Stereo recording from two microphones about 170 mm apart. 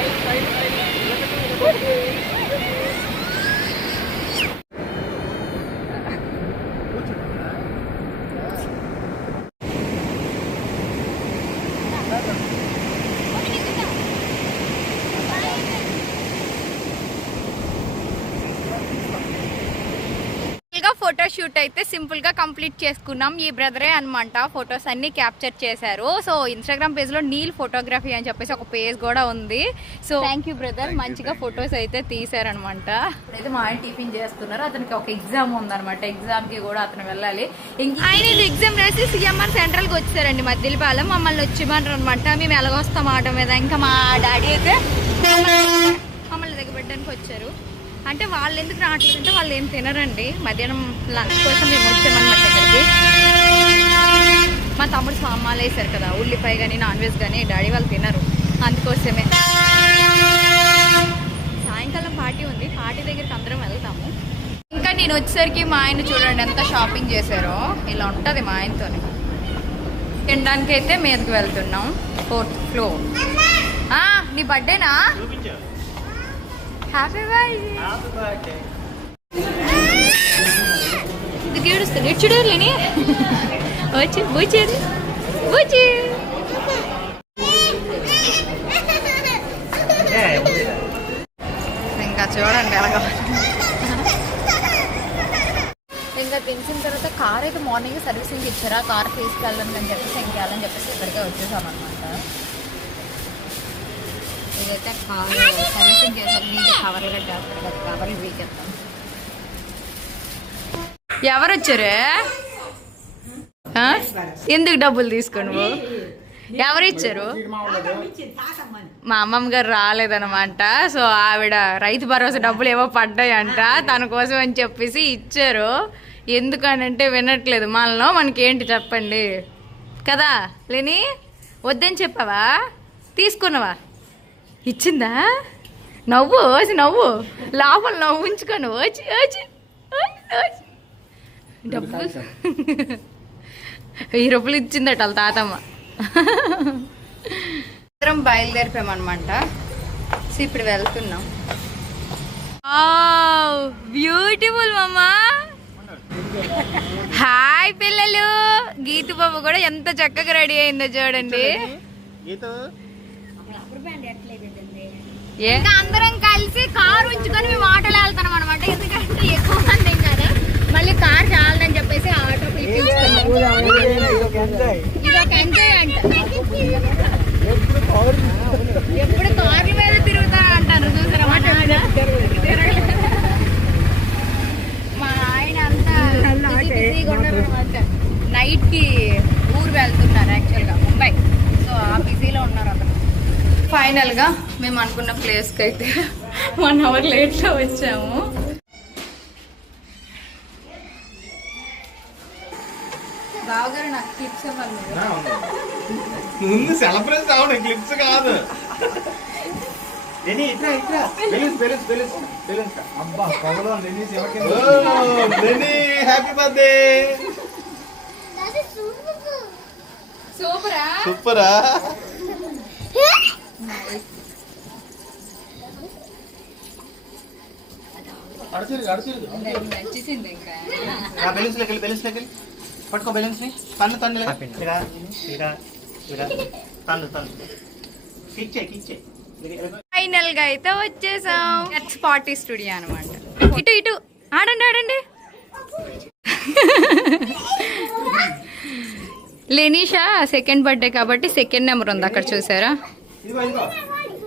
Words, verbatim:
Photoshoot అయితే simple గా complete చేసుకున్నాం. ఈ బ్రదరే అనమాట ఫొటోస్ అన్ని క్యాప్చర్ చేశారు. సో ఇన్స్టాగ్రామ్ పేజ్ లో నీల్ ఫోటోగ్రఫీ అని చెప్పేసి ఒక పేజ్ కూడా ఉంది. సో థ్యాంక్ యూ బ్రదర్, మంచిగా ఫొటోస్ అయితే తీసారనమాట. అయితే మా ఆయన టిఫిన్ చేస్తున్నారు. అతనికి ఒక ఎగ్జామ్ ఉందనమాట, ఎగ్జామ్ కి కూడా అతను వెళ్ళాలి. ఆయన ఎగ్జామ్ రాసి సిఎంఆర్ సెంట్రల్ కి వచ్చారండి మధ్యపాలెం. మమ్మల్ని వచ్చిమంటారు అనమాట. మేము ఎలాగొస్తాం ఆటో మీద. ఇంకా మా డాడీ అయితే మమ్మల్ని దగ్గర పెట్టడానికి వచ్చారు. అంటే వాళ్ళు ఎందుకు రావట్లేదు అంటే వాళ్ళు ఏం తినరండి. మధ్యాహ్నం లంచ్ కోసం మేము వచ్చామన్నమాట ఇక్కడికి. మా తమ్ముడు సామాన్లు వేసారు కదా, ఉల్లిపాయ కానీ నాన్ వెజ్ కానీ డాడీ వాళ్ళు తినరు, అందుకోసమే. సాయంకాలం పార్టీ ఉంది, పార్టీ దగ్గరికి అందరం వెళ్తాము. ఇంకా నేను వచ్చేసరికి మా ఆయన చూడండి ఎంత షాపింగ్ చేశారో. ఇలా ఉంటుంది మా ఆయనతోనే. తినడానికి అయితే మీదకి వెళ్తున్నాం, ఫోర్త్ ఫ్లోర్. నీ బర్త్డేనా? Happy birthday. ఇది గేడుస్తుంది ఇటు చూడాలని వచ్చి బూచేది బూచి. ఇంకా చూడండి ఎలాగో. ఇంకా తెలిసిన తర్వాత కార్ అయితే మార్నింగ్ సర్వీసింగ్ ఇచ్చారా, కార్ తీసుకెళ్ళండి అని చెప్పేసి ఇంకెళ్ళని చెప్పేసి ఇక్కడికే వచ్చేసాం అనమాట. ఇదైతే కార్ సర్వీసింగ్ చేసాక నీళ్ళు కవర్లు కట్టేస్తారు కదా, కవర్లు వీకెత్తాం. ఎవరు వచ్చారు? ఎందుకు డబ్బులు తీసుకోను? ఎవరు ఇచ్చారు? మా అమ్మమ్మ గారు రాలేదనమాట. సో ఆవిడ రైతు భరోసా డబ్బులు ఏవో పడ్డాయంట, తన కోసం అని చెప్పేసి ఇచ్చారు. ఎందుకనంటే వినట్లేదు మనలో. మనకేంటి చెప్పండి కదా లేని? వద్దని చెప్పావా? తీసుకున్నావా? ఇచ్చిందా? నవ్వు వచ్చి నవ్వు, లోపల నవ్వు ఉంచుకొని వచ్చి వచ్చి డబ్బులు వెయ్యి రూపాయలు ఇచ్చిందట వాళ్ళ తాతమ్మ. అందరం బయలుదేరిపోయామన్నమాట. సో ఇప్పుడు వెళ్తున్నాం. బ్యూటిఫుల్ మమ్మా. హాయ్ పిల్లలు. గీతు బాబు కూడా ఎంత చక్కగా రెడీ అయిందో చూడండి. ఇంకా అందరం కలిసి కారు ఉంచుకొని మేము ఆటోలో వెళ్తున్నాం అనమాట. ఎందుకంటే ఎక్కువ మంది కదా, మళ్ళీ కార్ చాలని చెప్పేసి ఆటో పిలిపించుకున్నాం. ఇదొక ఎంజాయ్ అంట. ఎప్పుడు కార్ల మీద తిరుగుతా అంటారు చూసారా మా ఆయన. మా ఆయన అంతా బిజీగా ఉన్నారనమాట. నైట్ కి ఊరు వెళ్తున్నారు యాక్చువల్ గా, ముంబై. సో ఆ బిజీలో ఉన్నారు అతను. ఫైనల్ గా మేము అనుకున్న ప్లేస్ కి అయితే వన్ అవర్ లేట్ లో వచ్చాము. బావగారు నాకు క్లిప్స్ ముందు సెలబ్రేట్ అవడం, క్లిప్స్ కాదు. Happy birthday. సూపరా సూపరా. పట్టుకో బెలూన్స్ ని. తన్ను తన్ను తన్ను తన్ను కిచ్చే కిచ్చే. ఫైనల్ గా అయితే వచ్చేసాం. పార్టీ స్టూడియో అనమాట. ఇటు ఇటు ఆడండి ఆడండి. లెనీషా సెకండ్ బర్త్డే కాబట్టి సెకండ్ నెంబర్ ఉంది అక్కడ చూసారా.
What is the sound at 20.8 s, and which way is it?
Speech, 5° right (ahead or behind).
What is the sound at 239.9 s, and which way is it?
A woman's voice, centre (ahead or behind).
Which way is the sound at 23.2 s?
10° right (ahead or behind).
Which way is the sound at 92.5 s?
Centre (ahead or behind).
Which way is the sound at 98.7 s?
20° left (ahead or behind).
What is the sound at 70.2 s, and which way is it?
A woman's voice, 5° left (ahead or behind).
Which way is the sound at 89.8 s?
90° left.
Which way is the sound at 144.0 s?
5° left (ahead or behind).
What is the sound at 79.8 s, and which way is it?
Baby cry, 5° left (ahead or behind).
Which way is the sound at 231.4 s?
20° left (ahead or behind).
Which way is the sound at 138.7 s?
5° left (ahead or behind).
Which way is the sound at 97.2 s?
25° left (ahead or behind).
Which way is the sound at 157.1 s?
Centre (ahead or behind).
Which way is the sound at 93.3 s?
25° left (ahead or behind).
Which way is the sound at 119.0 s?
Centre (ahead or behind).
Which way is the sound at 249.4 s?
5° right (ahead or behind).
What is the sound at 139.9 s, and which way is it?
Wail, centre (ahead or behind).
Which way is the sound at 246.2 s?
Centre (ahead or behind).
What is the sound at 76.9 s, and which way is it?
A woman's voice, 15° left (ahead or behind).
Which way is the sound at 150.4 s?
5° left (ahead or behind).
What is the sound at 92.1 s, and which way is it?
Vehicle, centre (ahead or behind).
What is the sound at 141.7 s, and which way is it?
Speech, 5° left (ahead or behind).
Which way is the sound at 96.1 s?
20° left (ahead or behind).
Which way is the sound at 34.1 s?
10° left (ahead or behind).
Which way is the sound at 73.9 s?
10° left (ahead or behind).